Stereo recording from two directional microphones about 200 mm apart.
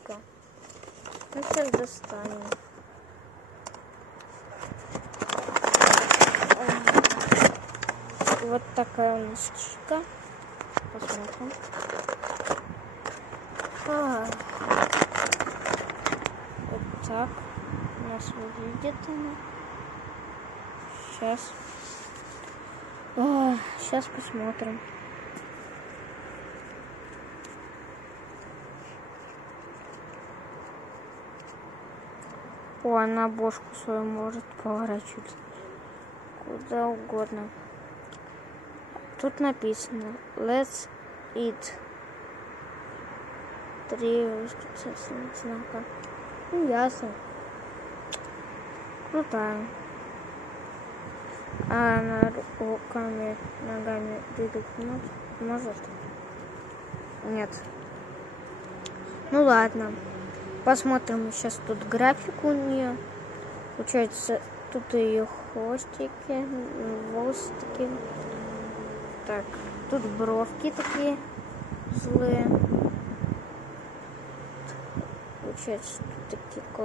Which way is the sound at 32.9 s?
5° right (ahead or behind).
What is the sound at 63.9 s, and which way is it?
Speech, 10° right (ahead or behind).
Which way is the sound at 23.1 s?
30° right (ahead or behind).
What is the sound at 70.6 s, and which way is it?
Speech, 10° left (ahead or behind).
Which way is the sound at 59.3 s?
5° left (ahead or behind).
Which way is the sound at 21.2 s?
30° right (ahead or behind).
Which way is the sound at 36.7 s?
5° left (ahead or behind).